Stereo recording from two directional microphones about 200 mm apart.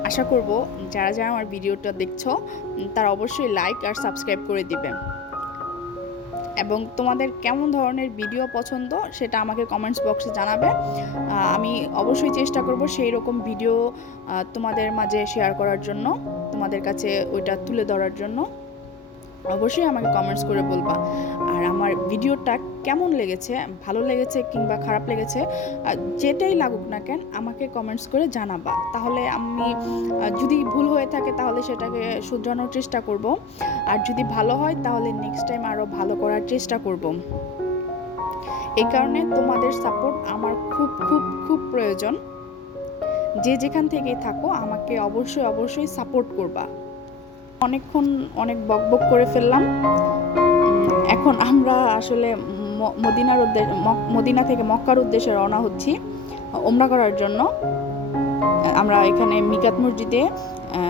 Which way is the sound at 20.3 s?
40° left (ahead or behind).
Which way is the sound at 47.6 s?
25° left (ahead or behind).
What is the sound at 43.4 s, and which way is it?
A woman's voice, 40° left (ahead or behind).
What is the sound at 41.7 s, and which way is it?
A woman's voice, 40° left (ahead or behind).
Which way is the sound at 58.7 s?
30° left (ahead or behind).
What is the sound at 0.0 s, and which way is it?
Speech, 50° left (ahead or behind).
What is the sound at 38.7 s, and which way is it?
Speech, 35° left (ahead or behind).